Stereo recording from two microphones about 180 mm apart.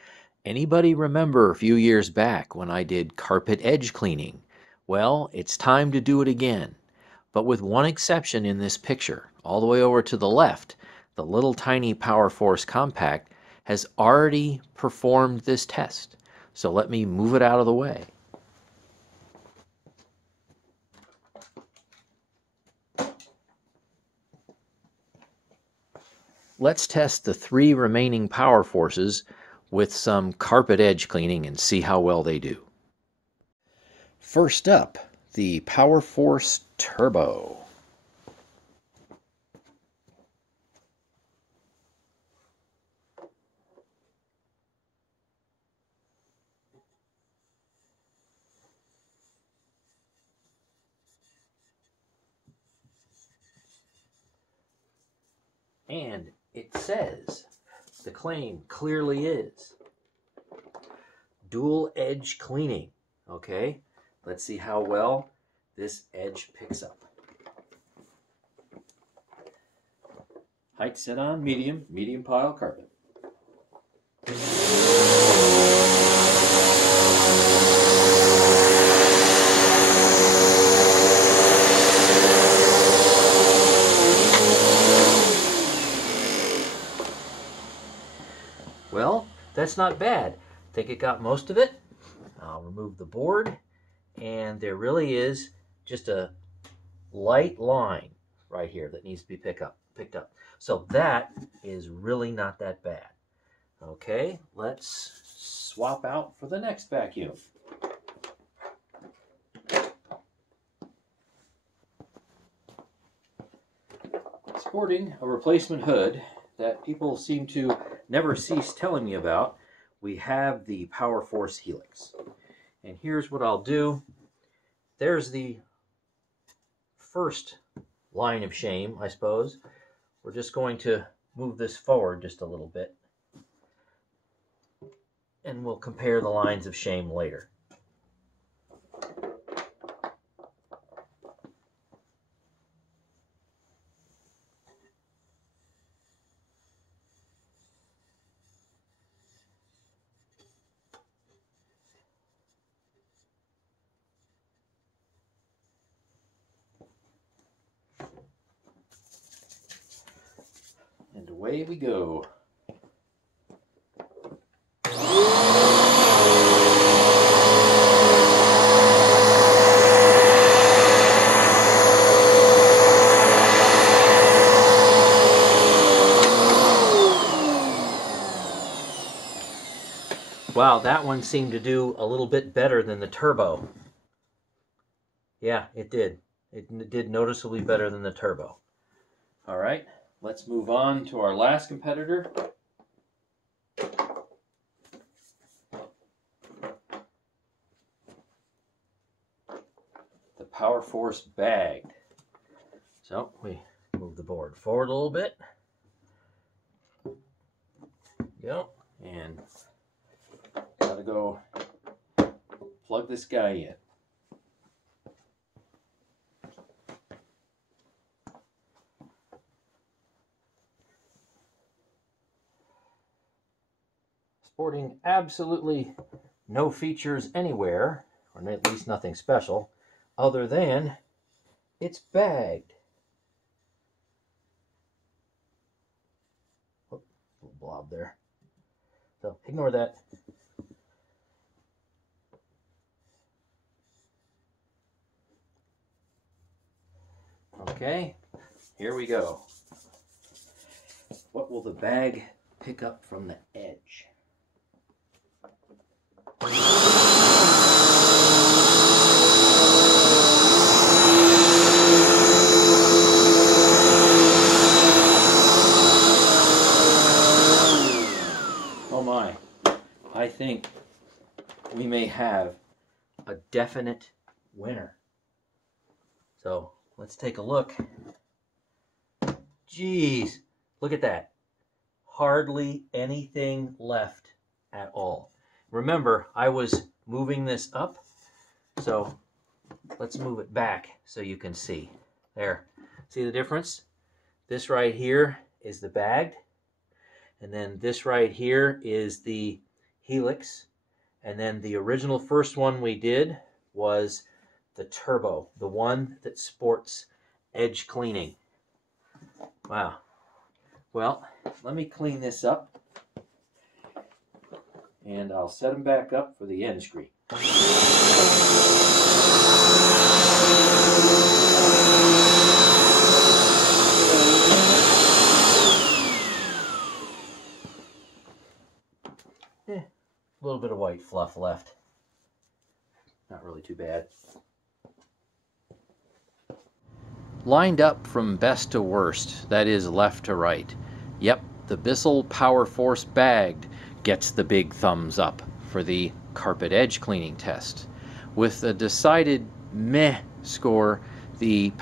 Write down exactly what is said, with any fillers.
Anybody remember a few years back when I did carpet edge cleaning? Well, it's time to do it again. But with one exception in this picture, all the way over to the left, the little tiny Power Force Compact has already performed this test. So let me move it out of the way. Let's test the three remaining Power Forces with some carpet edge cleaning and see how well they do. First up, the Power Force Turbo. And it says, the claim clearly is dual edge cleaning. Okay, let's see how well this edge picks up. Height set on medium, medium pile carpet. Well, that's not bad. I think it got most of it. I'll remove the board, and there really is just a light line right here that needs to be pick up, picked up. So that is really not that bad. Okay, let's swap out for the next vacuum. Sporting a replacement hood that people seem to never cease telling me about, we have the Power Force Helix. And here's what I'll do. There's the first line of shame, I suppose. We're just going to move this forward just a little bit, and we'll compare the lines of shame later. And away we go. Wow, that one seemed to do a little bit better than the Turbo. Yeah, it did. It did noticeably better than the turbo. All right, let's move on to our last competitor. The Power Force Bagged. So we move the board forward a little bit. Go, and gotta go plug this guy in. Sporting absolutely no features anywhere, or at least nothing special, other than it's bagged. Oh, little blob there. So ignore that. Okay, here we go. What will the bag pick up from the edge? Oh my, I think we may have a definite winner. So let's take a look. Jeez, look at that. Hardly anything left at all. Remember, I was moving this up, so let's move it back so you can see. There, see the difference? This right here is the bagged, and then this right here is the Helix, and then the original first one we did was the turbo, the one that sports edge cleaning. Wow. Well, let me clean this up, and I'll set them back up for the end screen. Eh, a little bit of white fluff left. Not really too bad. Lined up from best to worst, that is left to right. Yep, the Bissell Power Force Bagged gets the big thumbs up for the carpet edge cleaning test. With a decided meh score, the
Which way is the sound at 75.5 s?
35° right (ahead or behind).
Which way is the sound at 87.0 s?
30° right (ahead or behind).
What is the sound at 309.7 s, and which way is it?
Speech, 5° left (ahead or behind).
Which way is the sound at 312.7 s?
50° right (ahead or behind).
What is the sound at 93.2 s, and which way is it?
Speech, centre (ahead or behind).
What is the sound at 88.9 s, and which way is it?
Speech, centre (ahead or behind).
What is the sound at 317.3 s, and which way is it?
Vacuum cleaner, 35° right (ahead or behind).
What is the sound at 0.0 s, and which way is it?
Speech, centre (ahead or behind).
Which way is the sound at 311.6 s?
25° right (ahead or behind).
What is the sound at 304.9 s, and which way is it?
Speech, 25° left (ahead or behind).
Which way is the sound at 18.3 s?
30° left (ahead or behind).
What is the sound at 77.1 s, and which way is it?
Vacuum cleaner, 25° right (ahead or behind).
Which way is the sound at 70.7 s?
45° right (ahead or behind).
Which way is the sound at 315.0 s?
50° right (ahead or behind).